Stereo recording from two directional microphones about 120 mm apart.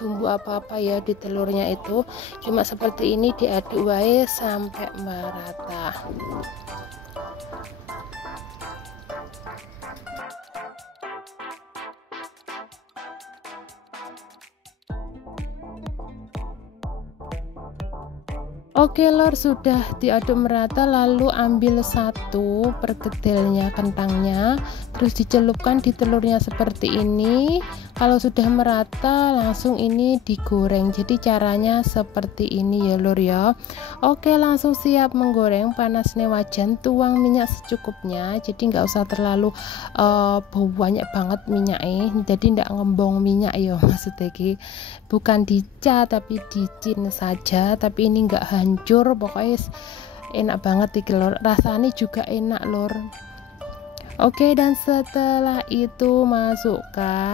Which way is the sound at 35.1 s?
40° left (ahead or behind).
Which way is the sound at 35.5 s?
60° left (ahead or behind).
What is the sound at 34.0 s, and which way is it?
Music, 60° left (ahead or behind).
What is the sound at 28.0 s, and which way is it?
Speech, 35° left (ahead or behind).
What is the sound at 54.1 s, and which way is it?
A woman's voice, 55° left (ahead or behind).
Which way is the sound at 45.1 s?
50° left (ahead or behind).